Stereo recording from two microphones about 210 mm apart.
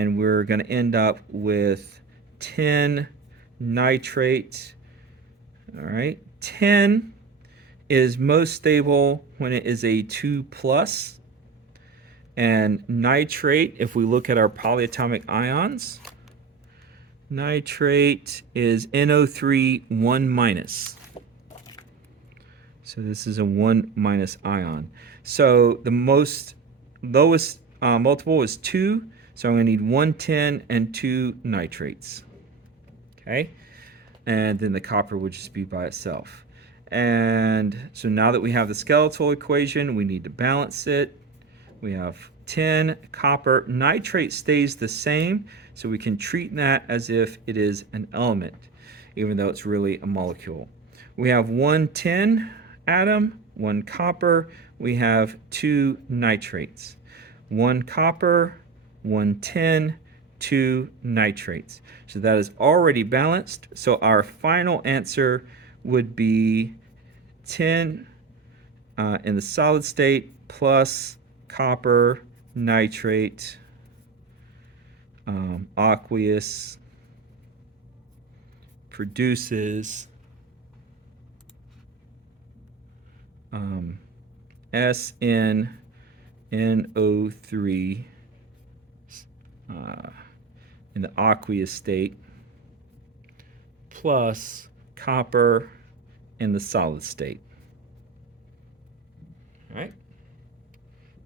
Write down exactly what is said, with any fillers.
and we're going to end up with tin nitrate. All right, tin is most stable when it is a two plus, and nitrate, if we look at our polyatomic ions, nitrate is N O three one minus. So this is a one minus ion. So the most lowest uh, multiple is two, so I'm going to need one tin and two nitrates. Okay, and then the copper would just be by itself. And so now that we have the skeletal equation, we need to balance it. We have tin, copper, nitrate stays the same, so we can treat that as if it is an element, even though it's really a molecule. We have one tin atom, one copper, we have two nitrates. One copper, one tin, two nitrates. So that is already balanced, so our final answer would be tin uh, in the solid state plus copper nitrate um, aqueous produces um, S N N O three uh, in the aqueous state plus copper in the solid state. All right.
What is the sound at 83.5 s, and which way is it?
Speech, 50° right (ahead or behind).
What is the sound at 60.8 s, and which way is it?
Speech, 50° right (ahead or behind).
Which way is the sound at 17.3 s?
50° right (ahead or behind).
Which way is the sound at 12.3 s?
50° right (ahead or behind).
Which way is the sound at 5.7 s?
50° right (ahead or behind).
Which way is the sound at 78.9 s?
50° right (ahead or behind).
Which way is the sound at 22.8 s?
50° right (ahead or behind).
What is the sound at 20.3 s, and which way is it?
Speech, 45° right (ahead or behind).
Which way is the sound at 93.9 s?
40° right (ahead or behind).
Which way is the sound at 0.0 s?
50° right (ahead or behind).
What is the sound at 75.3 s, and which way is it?
Speech, 50° right (ahead or behind).